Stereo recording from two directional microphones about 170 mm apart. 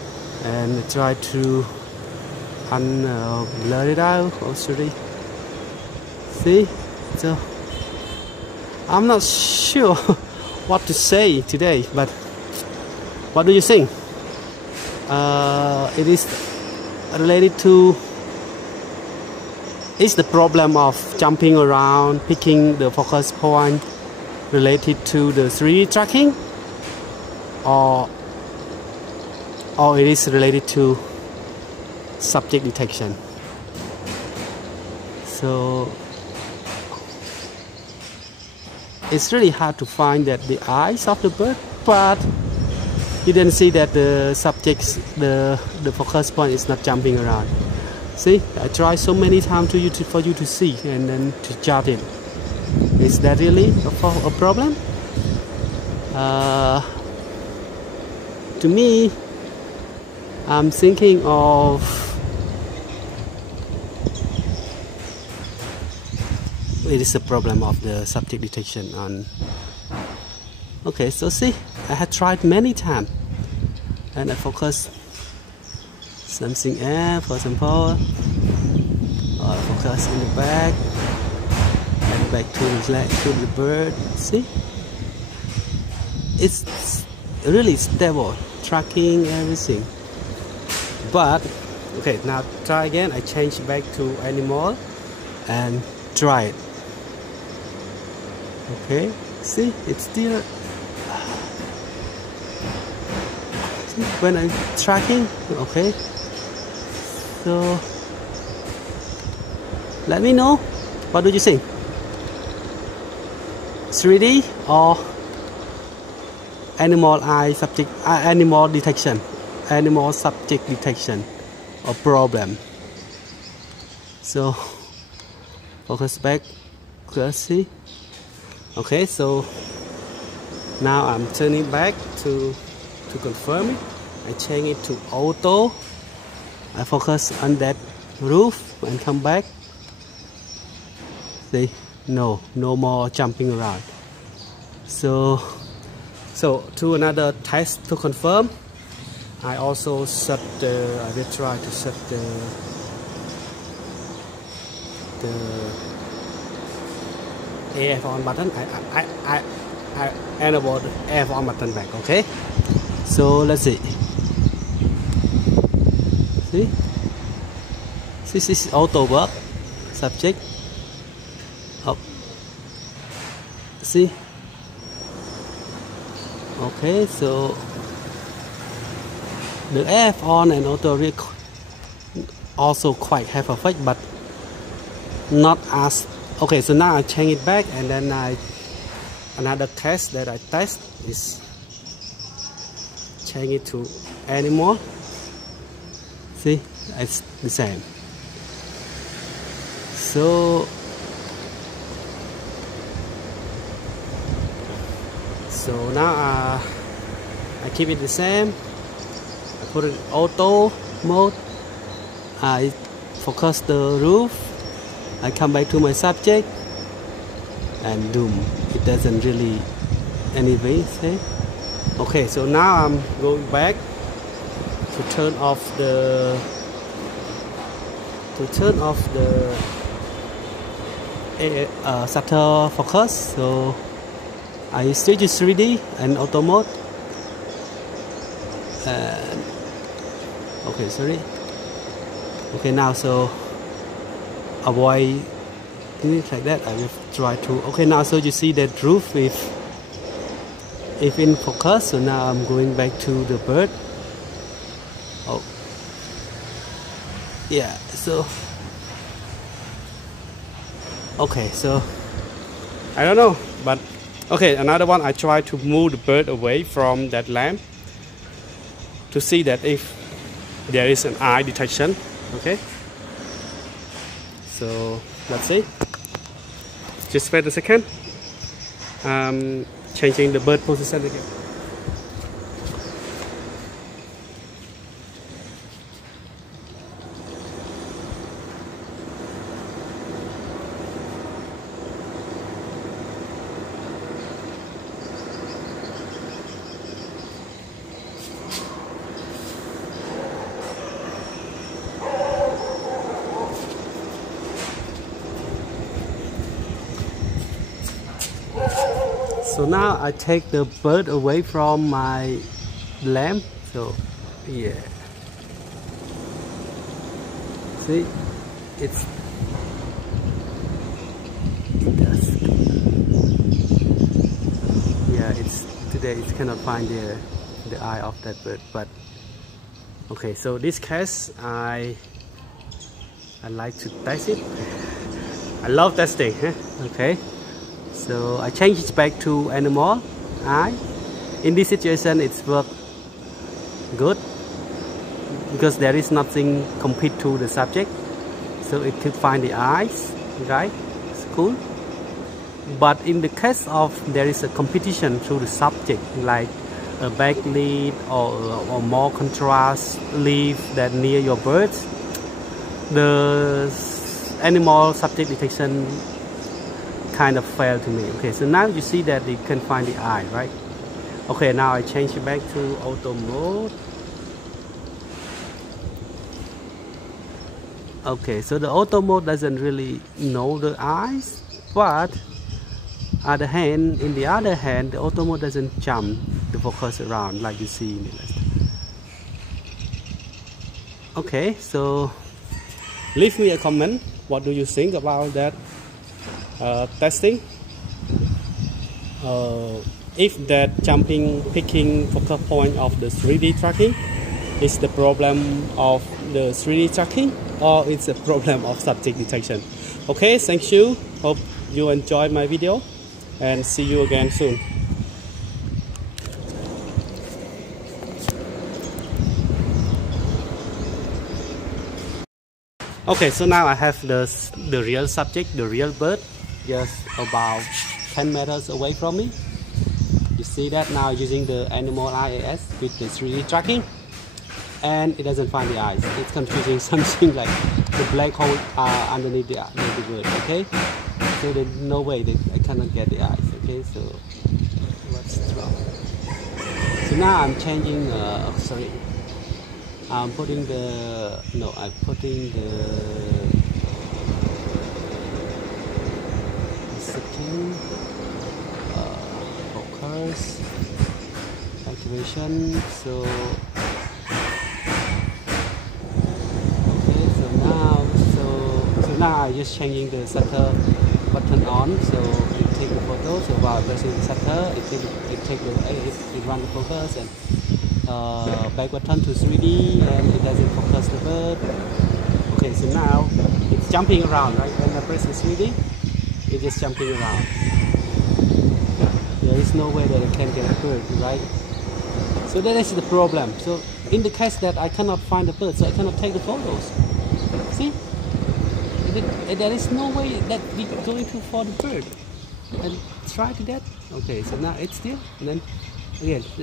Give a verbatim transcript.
and try to un uh, blur it out actually. See, so I'm not sure what to say today, but what do you think? Uh, it is related to, it's the problem of jumping around, picking the focus point related to the three D tracking, or or it is related to subject detection. So it's really hard to find that the eyes of the bird, but you didn't see that the subjects, the the focus point is not jumping around. See, I tried so many times to you to, for you to see and then to jot it. Is that really a, a problem? Uh, to me, I'm thinking of it is a problem of the subject detection on. Okay, so see, I had tried many times and I focus something else, for example, or focus in the back and back to the leg, to the bird. See, it's really stable, tracking everything. But okay, now try again. I change back to animal and try it. Okay, see, it's still. See, when I'm tracking, okay. So let me know. What do you think? three D or animal eye subject, uh, animal detection, animal subject detection, or problem? So focus back. See. Okay, so now I'm turning back to to confirm it. I change it to auto. I focus on that roof and come back. See, no, no more jumping around. So, so to another test to confirm, I also set the. I will try to set the the A F on button. I I I I enable the A F on button back. Okay. So let's see. See, this is auto work. Subject. Up. See. Okay. So the A F on and auto rig also quite have effect, but not as. Okay, so now I change it back, and then I another test that I test is change it to animal. See, it's the same. So, so now uh, I keep it the same. I put it in auto mode. I focus the roof. I come back to my subject, and boom, it doesn't really anyway. See? Okay, so now I'm going back to turn off the to turn off the uh, shutter focus. So I switch to three D and auto mode. And okay, sorry. Okay, now so avoid it like that. I will try to. Okay, now so you see that roof if if in focus. So now I'm going back to the bird. Oh, yeah. So okay, so I don't know, but okay. Another one. I try to move the bird away from that lamp. to see that if there is an eye detection. Okay, so let's see. Just wait a second. Um, changing the bird position again. So now I take the bird away from my lamp. So yeah, see, it's it does. Yeah, it's today it's cannot find the the eye of that bird. But okay, so this case I I like to test it. I love testing. Huh? Okay. So I change it back to animal eye. In this situation, it's worked good because there is nothing compete to the subject, so it could find the eyes, right? It's cool. But in the case of there is a competition to the subject, like a backlit or, or more contrast leaf that near your birds, the animal subject detection kind of failed to me. Okay, so now you see that you can find the eye, right? Okay, now I change it back to auto mode. Okay, so the auto mode doesn't really know the eyes, but other hand, in the other hand, the auto mode doesn't jump the focus around like you see in the list. Okay, so leave me a comment. What do you think about that Uh, testing? Uh, if that jumping, picking focal point of the three D tracking is the problem of the three D tracking, or it's a problem of subject detection. Okay, thank you. Hope you enjoyed my video, and see you again soon. Okay, so now I have the the real subject, the real bird, just about ten meters away from me. You see that now using the animal I A S with the three D tracking, and it doesn't find the eyes. It's confusing something like the black hole uh, underneath the, the bird. Okay, so there's no way that I cannot get the eyes. Okay, so what's wrong? So now I'm changing. Uh, oh, sorry. I'm putting the no. I'm putting the, the setting, uh, focus, activation. So okay. So now, so so now I'm just changing the shutter button on. So it take the photo. So while pressing the shutter, it take it take the it, it run the focus and. Uh, back button to three D, and it doesn't focus the bird. Okay, so now it's jumping around, right? When I press the three D, it's just jumping around. There is no way that I can get a bird, right? So that is the problem. So in the case that I cannot find the bird, so I cannot take the photos. See? It, there is no way that we're going to for the bird. And try to that. Okay, so now it's still, and then again.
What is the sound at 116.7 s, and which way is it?
Speech, 20° left (ahead or behind).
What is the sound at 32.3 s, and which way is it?
Speech, 25° left (ahead or behind).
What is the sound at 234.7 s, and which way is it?
Speech, 20° left (ahead or behind).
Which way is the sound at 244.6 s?
25° left (ahead or behind).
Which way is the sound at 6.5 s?
20° left (ahead or behind).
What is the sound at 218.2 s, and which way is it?
Speech, 35° left (ahead or behind).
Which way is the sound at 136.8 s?
20° left (ahead or behind).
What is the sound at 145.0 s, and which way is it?
Speech, 20° left (ahead or behind).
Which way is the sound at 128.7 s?
25° left (ahead or behind).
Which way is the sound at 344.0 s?
10° left (ahead or behind).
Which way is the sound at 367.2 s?
5° left (ahead or behind).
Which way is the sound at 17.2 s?
25° left (ahead or behind).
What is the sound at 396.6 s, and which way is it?
Speech, 40° right (ahead or behind).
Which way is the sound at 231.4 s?
20° left (ahead or behind).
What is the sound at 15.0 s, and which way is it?
Speech, 25° left (ahead or behind).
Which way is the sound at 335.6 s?
5° left (ahead or behind).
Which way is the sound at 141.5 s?
20° left (ahead or behind).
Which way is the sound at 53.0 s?
25° left (ahead or behind).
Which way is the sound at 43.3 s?
25° left (ahead or behind).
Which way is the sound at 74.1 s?
20° left (ahead or behind).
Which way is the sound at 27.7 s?
25° left (ahead or behind).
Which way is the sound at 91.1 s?
25° left (ahead or behind).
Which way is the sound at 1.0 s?
25° left (ahead or behind).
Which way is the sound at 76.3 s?
20° left (ahead or behind).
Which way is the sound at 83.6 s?
25° left (ahead or behind).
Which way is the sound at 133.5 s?
20° left (ahead or behind).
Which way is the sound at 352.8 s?
10° left (ahead or behind).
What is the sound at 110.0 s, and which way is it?
Speech, 20° left (ahead or behind).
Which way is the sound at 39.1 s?
20° left (ahead or behind).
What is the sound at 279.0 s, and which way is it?
Speech, 5° right (ahead or behind).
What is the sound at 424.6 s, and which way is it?
Speech, centre (ahead or behind).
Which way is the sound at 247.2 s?
25° left (ahead or behind).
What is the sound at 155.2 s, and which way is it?
Speech, 25° left (ahead or behind).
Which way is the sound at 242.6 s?
25° left (ahead or behind).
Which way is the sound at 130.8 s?
25° left (ahead or behind).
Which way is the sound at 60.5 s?
25° left (ahead or behind).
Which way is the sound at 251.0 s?
25° left (ahead or behind).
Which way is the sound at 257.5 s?
25° left (ahead or behind).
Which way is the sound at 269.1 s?
5° left (ahead or behind).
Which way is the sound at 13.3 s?
25° left (ahead or behind).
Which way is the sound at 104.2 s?
20° left (ahead or behind).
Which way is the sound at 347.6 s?
10° left (ahead or behind).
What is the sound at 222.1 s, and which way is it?
Speech, 20° left (ahead or behind).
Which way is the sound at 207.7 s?
25° left (ahead or behind).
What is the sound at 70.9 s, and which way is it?
Speech, 25° left (ahead or behind).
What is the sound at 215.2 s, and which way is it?
Speech, 25° left (ahead or behind).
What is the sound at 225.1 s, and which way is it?
Speech, 25° left (ahead or behind).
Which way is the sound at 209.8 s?
20° left (ahead or behind).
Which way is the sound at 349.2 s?
5° left (ahead or behind).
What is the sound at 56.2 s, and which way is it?
Speech, 25° left (ahead or behind).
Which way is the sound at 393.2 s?
45° right (ahead or behind).